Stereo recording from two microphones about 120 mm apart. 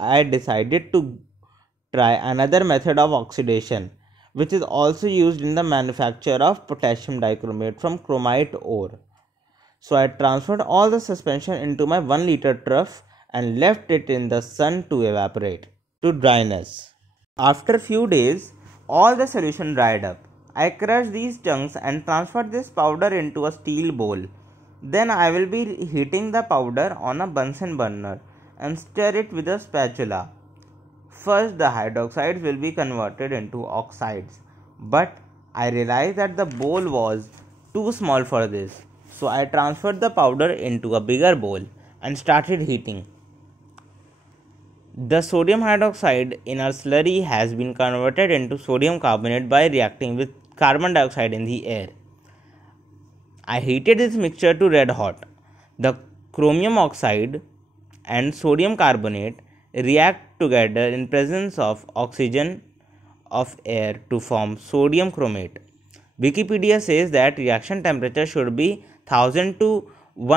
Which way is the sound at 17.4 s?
30° right (ahead or behind).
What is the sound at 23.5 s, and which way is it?
Speech, 20° right (ahead or behind).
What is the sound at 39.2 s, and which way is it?
Speech, 25° right (ahead or behind).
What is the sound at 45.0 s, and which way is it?
Speech, 5° right (ahead or behind).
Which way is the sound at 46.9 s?
5° right (ahead or behind).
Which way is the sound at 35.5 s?
25° right (ahead or behind).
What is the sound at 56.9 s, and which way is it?
A man's voice, 10° right (ahead or behind).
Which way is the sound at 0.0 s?
40° right (ahead or behind).